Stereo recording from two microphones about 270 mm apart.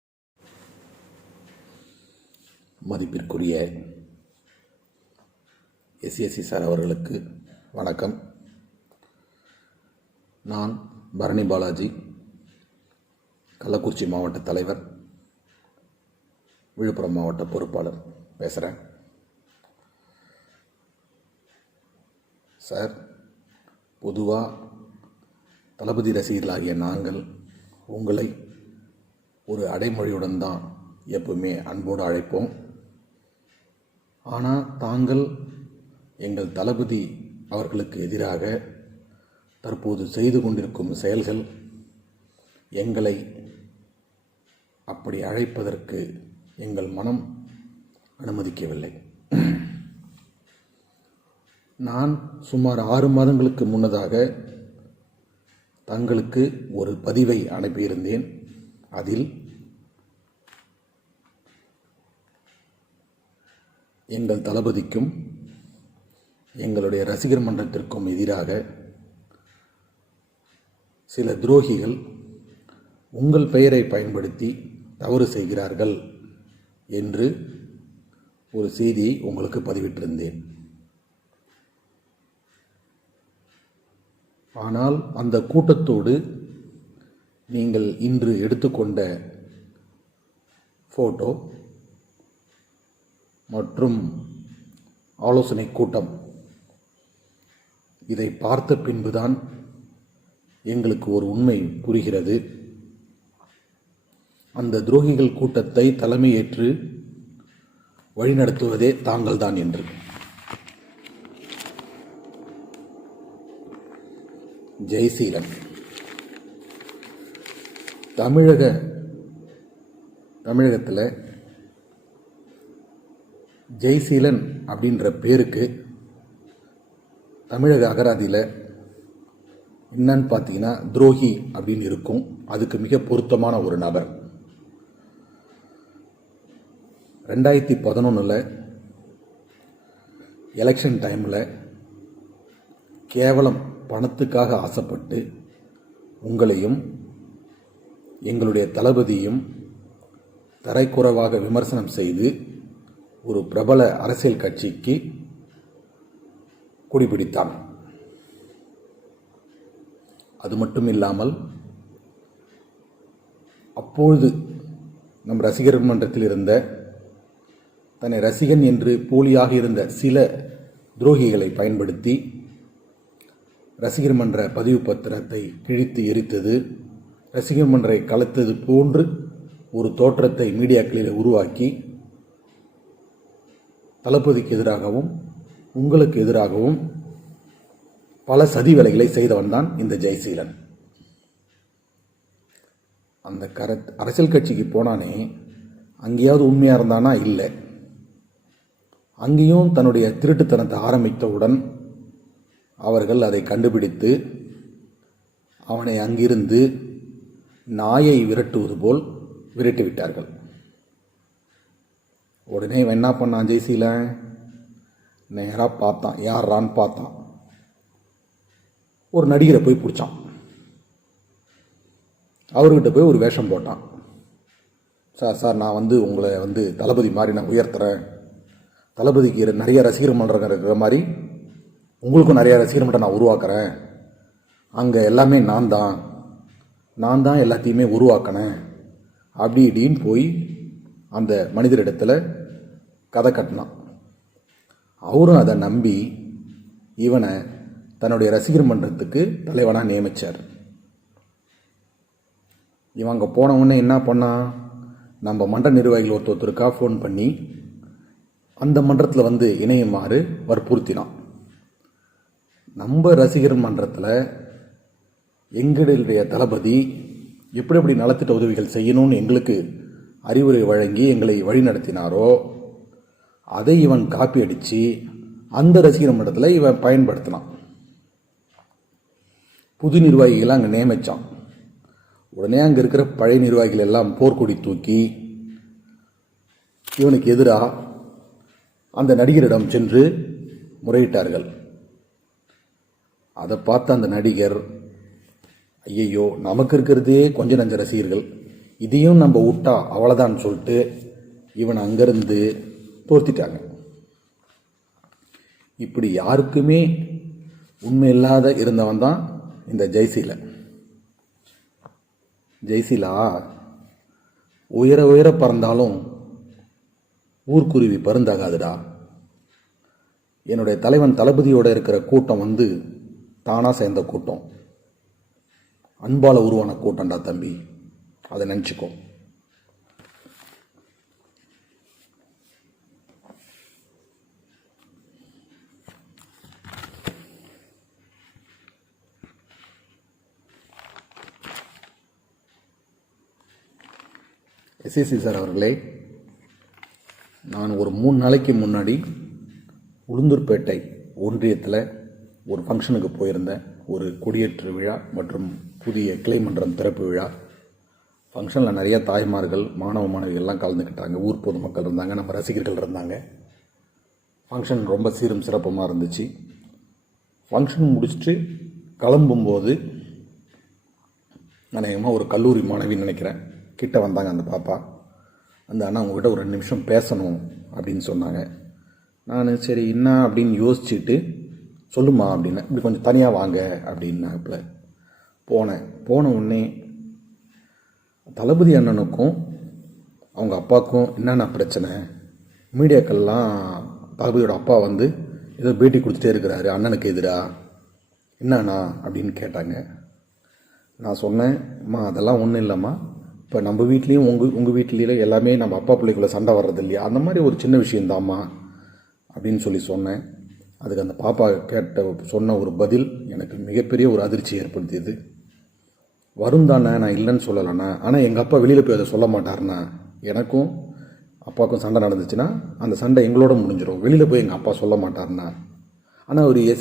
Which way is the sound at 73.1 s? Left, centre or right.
Centre.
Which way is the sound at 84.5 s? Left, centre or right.
Centre.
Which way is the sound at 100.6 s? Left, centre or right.
Centre.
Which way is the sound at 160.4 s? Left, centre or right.
Centre.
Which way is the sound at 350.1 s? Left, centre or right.
Centre.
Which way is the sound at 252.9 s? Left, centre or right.
Centre.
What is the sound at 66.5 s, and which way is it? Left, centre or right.
A man's voice, centre.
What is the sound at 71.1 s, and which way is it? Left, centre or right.
A man's voice, centre.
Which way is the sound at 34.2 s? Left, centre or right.
Centre.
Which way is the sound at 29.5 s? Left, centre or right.
Centre.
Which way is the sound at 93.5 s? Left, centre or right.
Centre.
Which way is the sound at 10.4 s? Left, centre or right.
Centre.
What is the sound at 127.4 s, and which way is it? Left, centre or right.
A man's voice, centre.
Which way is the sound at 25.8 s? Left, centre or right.
Centre.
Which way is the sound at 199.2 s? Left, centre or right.
Centre.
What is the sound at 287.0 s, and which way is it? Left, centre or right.
Speech, centre.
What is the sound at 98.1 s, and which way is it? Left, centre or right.
A man's voice, centre.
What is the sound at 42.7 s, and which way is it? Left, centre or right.
A man's voice, centre.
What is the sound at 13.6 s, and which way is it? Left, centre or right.
Speech, centre.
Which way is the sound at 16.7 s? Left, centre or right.
Centre.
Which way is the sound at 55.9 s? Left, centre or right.
Centre.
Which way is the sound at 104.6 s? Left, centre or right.
Centre.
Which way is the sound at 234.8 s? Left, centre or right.
Centre.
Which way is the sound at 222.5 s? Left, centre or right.
Centre.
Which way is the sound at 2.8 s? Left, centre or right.
Centre.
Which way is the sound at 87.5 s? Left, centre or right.
Centre.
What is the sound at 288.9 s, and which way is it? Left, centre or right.
Speech, centre.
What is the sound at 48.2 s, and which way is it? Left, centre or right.
A man's voice, centre.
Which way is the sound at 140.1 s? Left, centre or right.
Centre.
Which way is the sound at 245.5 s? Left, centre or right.
Centre.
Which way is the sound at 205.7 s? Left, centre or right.
Centre.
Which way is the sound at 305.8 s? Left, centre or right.
Centre.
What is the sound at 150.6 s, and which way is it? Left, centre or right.
Speech, centre.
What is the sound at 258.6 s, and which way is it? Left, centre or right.
A man's voice, centre.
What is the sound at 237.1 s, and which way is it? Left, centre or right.
A man's voice, centre.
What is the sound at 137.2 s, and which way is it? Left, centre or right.
A man's voice, centre.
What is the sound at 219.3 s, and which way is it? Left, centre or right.
A man's voice, centre.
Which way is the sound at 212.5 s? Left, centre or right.
Centre.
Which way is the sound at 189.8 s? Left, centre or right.
Centre.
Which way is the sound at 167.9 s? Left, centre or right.
Centre.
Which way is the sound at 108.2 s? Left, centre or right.
Centre.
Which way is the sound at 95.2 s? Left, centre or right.
Centre.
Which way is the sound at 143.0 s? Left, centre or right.
Centre.